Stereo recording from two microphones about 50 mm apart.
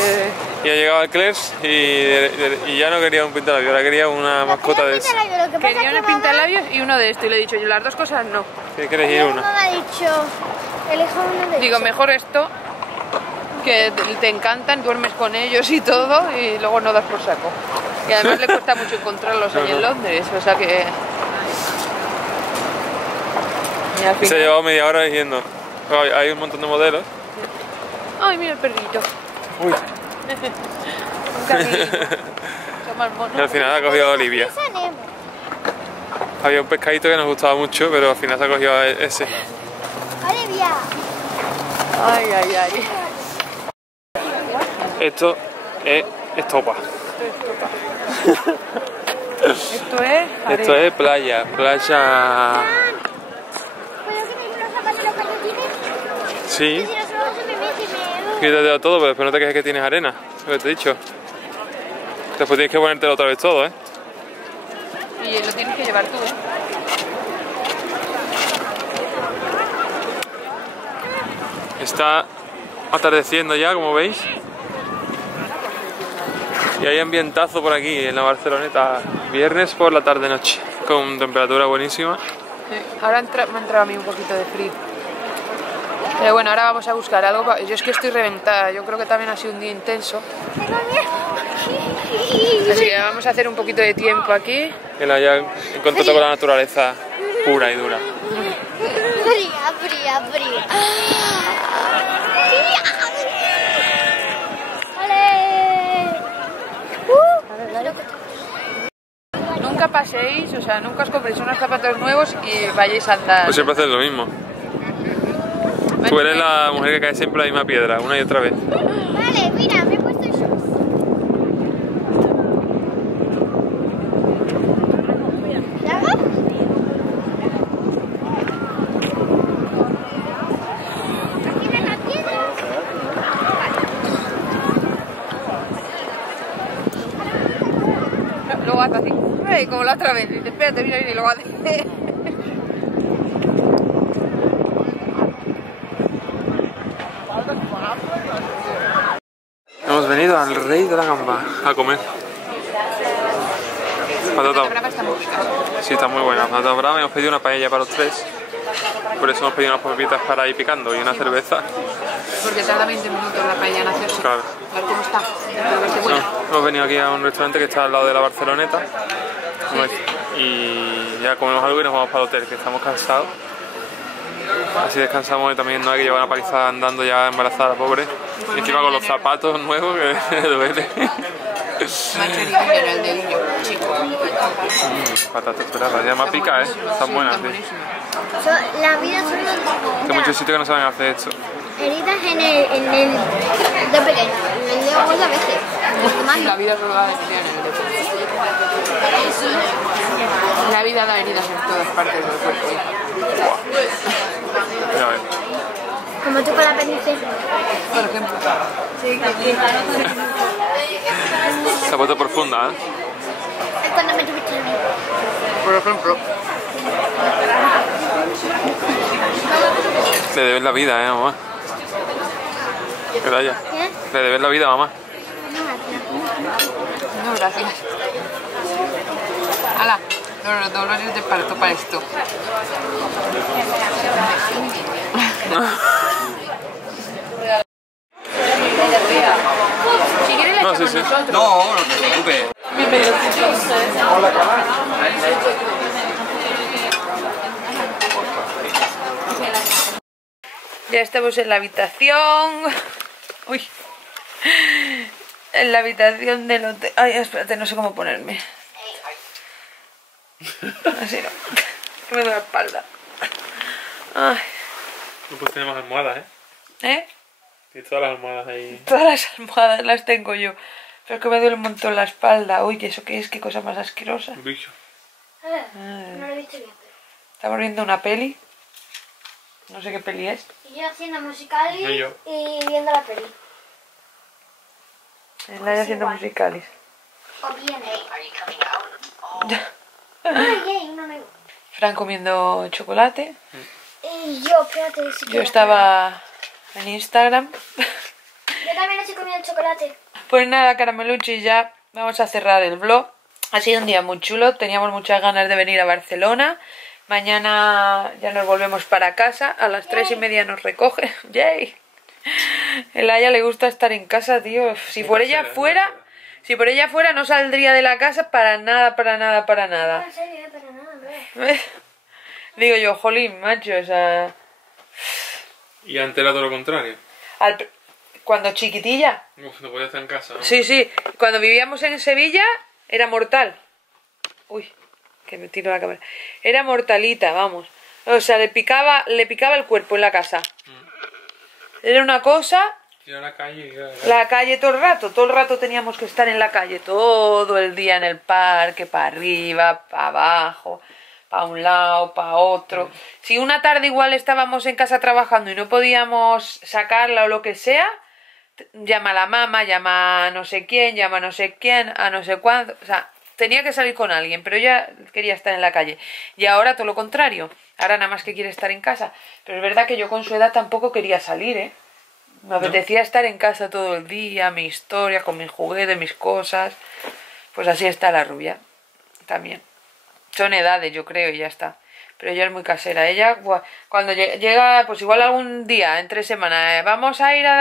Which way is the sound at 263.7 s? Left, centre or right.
Centre.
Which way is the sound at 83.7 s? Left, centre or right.
Right.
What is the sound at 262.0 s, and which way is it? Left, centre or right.
Speech, left.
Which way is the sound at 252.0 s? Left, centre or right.
Right.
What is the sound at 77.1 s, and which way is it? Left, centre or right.
A man's voice, centre.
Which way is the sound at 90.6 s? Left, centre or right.
Right.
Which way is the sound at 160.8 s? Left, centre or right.
Left.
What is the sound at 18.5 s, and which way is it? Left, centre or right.
Speech, centre.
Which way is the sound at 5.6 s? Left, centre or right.
Right.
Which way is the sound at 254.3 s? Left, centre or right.
Centre.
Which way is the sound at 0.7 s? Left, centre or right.
Centre.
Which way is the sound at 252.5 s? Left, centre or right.
Centre.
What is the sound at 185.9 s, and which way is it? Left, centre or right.
Speech, left.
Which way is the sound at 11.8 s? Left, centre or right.
Right.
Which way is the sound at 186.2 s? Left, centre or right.
Left.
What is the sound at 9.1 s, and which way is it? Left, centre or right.
Speech, centre.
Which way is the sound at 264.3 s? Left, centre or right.
Centre.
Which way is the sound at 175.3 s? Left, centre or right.
Left.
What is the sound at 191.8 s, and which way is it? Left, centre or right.
A woman's voice, centre.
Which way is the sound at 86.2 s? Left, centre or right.
Centre.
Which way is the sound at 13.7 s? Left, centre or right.
Centre.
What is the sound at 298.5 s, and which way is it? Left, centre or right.
Clapping, centre.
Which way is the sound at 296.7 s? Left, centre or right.
Centre.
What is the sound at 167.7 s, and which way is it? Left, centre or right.
Speech, left.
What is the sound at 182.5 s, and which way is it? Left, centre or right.
Chatter, centre.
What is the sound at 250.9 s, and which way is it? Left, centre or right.
Speech, centre.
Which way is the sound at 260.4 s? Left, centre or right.
Centre.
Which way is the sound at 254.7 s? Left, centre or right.
Centre.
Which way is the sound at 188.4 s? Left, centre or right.
Right.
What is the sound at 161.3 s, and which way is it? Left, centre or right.
Speech, centre.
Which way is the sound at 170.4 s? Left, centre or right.
Left.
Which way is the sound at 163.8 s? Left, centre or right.
Centre.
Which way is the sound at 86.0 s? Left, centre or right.
Right.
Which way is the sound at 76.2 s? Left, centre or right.
Left.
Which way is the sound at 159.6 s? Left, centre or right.
Centre.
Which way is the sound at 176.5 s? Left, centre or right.
Centre.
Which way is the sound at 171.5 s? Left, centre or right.
Left.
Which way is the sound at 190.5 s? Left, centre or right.
Left.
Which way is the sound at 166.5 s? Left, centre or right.
Left.